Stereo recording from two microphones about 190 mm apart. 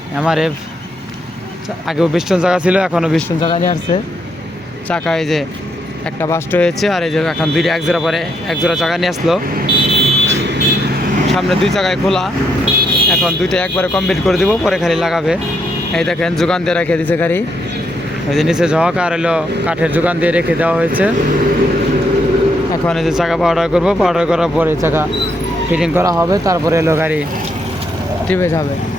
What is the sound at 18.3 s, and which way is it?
Speech, 5° right (ahead or behind).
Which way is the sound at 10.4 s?
60° right (ahead or behind).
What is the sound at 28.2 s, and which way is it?
Speech, 10° left (ahead or behind).